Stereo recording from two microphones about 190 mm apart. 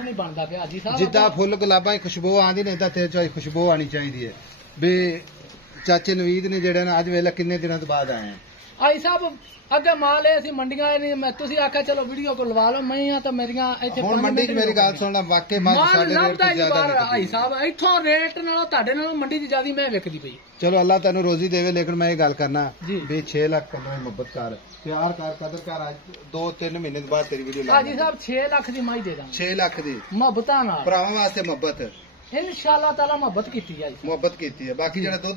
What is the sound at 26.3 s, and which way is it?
Speech, 35° left (ahead or behind).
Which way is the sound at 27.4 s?
55° left (ahead or behind).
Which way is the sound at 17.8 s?
60° left (ahead or behind).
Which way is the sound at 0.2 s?
50° left (ahead or behind).